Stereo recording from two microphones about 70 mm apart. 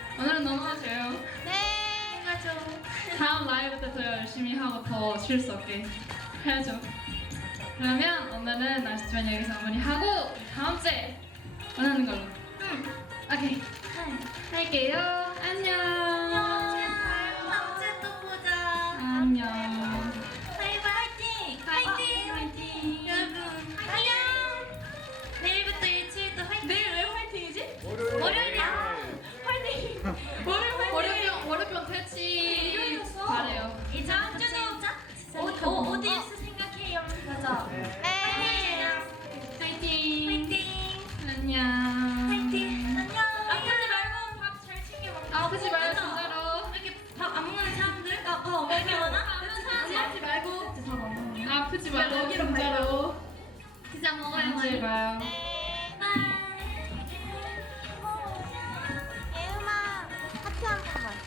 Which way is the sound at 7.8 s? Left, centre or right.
Centre.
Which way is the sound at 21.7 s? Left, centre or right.
Centre.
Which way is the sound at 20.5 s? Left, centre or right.
Centre.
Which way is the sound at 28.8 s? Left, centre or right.
Centre.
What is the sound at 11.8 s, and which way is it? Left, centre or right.
Speech, centre.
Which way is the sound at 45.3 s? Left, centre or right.
Centre.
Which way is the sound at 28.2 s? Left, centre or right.
Centre.